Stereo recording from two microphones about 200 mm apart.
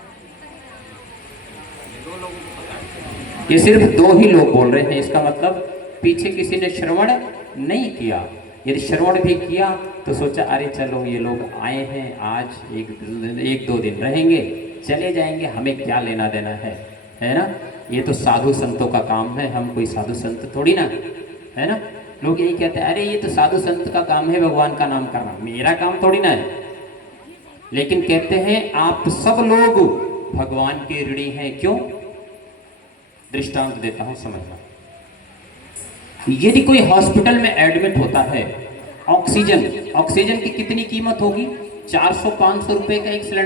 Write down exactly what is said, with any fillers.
ये सिर्फ दो ही लोग बोल रहे हैं, इसका मतलब पीछे किसी ने श्रवण नहीं किया। यदि श्रवण भी किया तो सोचा अरे चलो ये लोग आए हैं, आज एक एक दो दिन रहेंगे चले जाएंगे, हमें क्या लेना देना है, है ना। ये तो साधु संतों का काम है, हम कोई साधु संत थोड़ी ना, है ना। लोग यही कहते हैं अरे ये तो साधु संत का काम है भगवान का नाम करना, मेरा काम थोड़ी ना है। लेकिन कहते हैं आप सब लोग भगवान के ऋणी हैं। क्यों? दृष्टांत देता हूं, समझना। यदि कोई हॉस्पिटल में एडमिट होता है, ऑक्सीजन ऑक्सीजन की कितनी कीमत होगी? चार सौ पाँच सौ रुपए का एक सिलेंडर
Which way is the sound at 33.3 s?
45° left (ahead or behind).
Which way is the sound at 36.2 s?
45° left (ahead or behind).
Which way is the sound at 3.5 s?
45° left (ahead or behind).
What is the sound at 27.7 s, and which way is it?
Speech, 45° left (ahead or behind).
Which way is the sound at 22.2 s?
45° left (ahead or behind).